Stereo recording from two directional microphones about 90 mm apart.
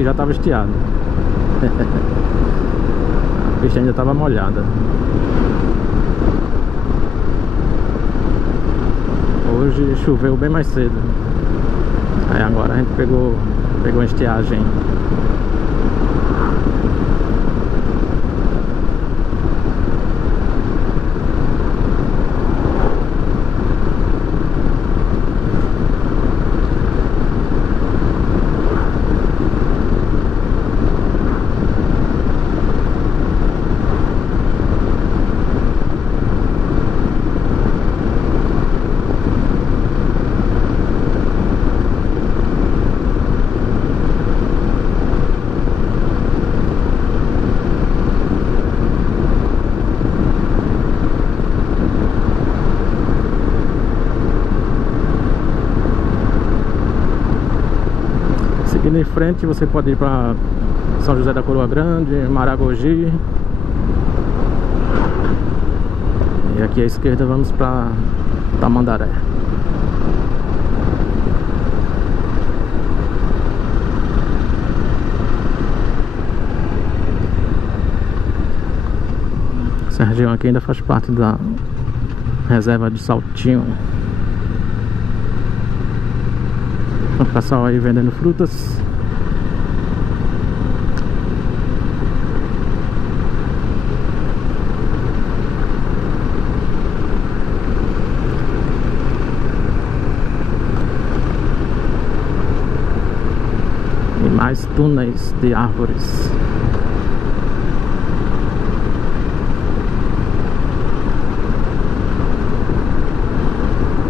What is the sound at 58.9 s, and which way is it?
Vehicle, 20° right (ahead or behind).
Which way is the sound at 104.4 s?
15° right (ahead or behind).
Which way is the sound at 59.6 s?
15° right (ahead or behind).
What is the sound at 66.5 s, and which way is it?
Speech, 15° right (ahead or behind).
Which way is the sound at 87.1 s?
20° right (ahead or behind).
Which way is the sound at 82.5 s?
15° right (ahead or behind).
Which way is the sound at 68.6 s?
10° right (ahead or behind).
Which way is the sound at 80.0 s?
15° right (ahead or behind).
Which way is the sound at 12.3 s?
15° right (ahead or behind).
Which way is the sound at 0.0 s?
15° right (ahead or behind).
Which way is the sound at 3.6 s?
15° right (ahead or behind).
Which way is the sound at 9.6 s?
20° right (ahead or behind).